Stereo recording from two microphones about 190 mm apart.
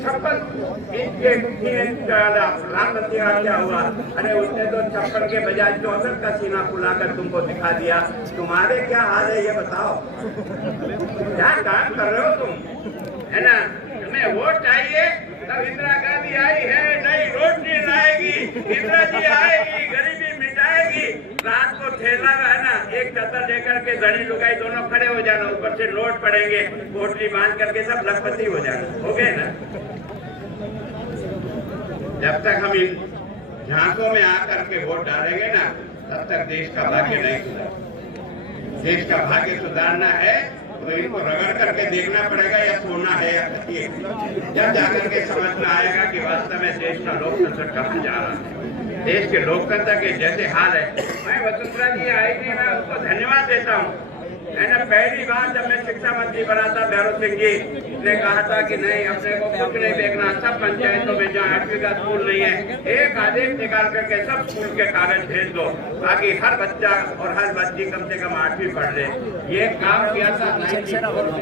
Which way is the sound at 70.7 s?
20° left (ahead or behind).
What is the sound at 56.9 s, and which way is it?
A man's voice, 10° left (ahead or behind).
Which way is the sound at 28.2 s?
55° right (ahead or behind).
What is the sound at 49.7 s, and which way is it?
A man's voice, 10° left (ahead or behind).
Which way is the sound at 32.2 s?
10° left (ahead or behind).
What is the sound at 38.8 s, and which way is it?
A man's voice, 25° left (ahead or behind).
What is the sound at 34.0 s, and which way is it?
A man's voice, 25° left (ahead or behind).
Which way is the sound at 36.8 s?
30° left (ahead or behind).